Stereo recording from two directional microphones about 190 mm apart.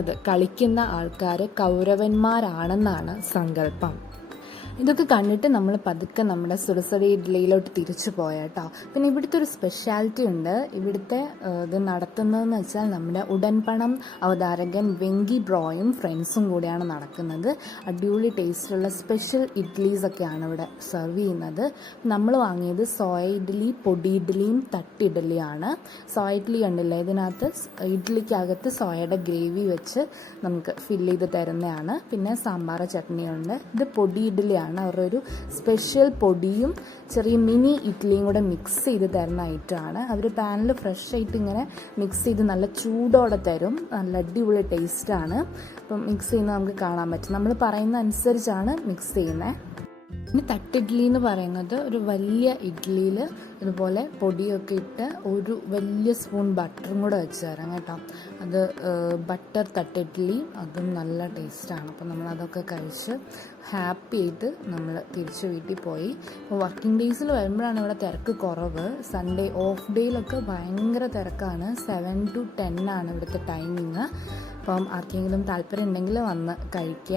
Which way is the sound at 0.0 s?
35° left (ahead or behind).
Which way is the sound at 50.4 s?
30° left (ahead or behind).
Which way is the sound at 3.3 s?
35° left (ahead or behind).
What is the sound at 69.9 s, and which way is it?
Speech, 20° left (ahead or behind).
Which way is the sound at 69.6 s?
Centre (ahead or behind).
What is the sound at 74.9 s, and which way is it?
Speech, 20° left (ahead or behind).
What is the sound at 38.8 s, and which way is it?
A woman's voice, 15° left (ahead or behind).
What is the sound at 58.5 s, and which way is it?
Speech, 20° left (ahead or behind).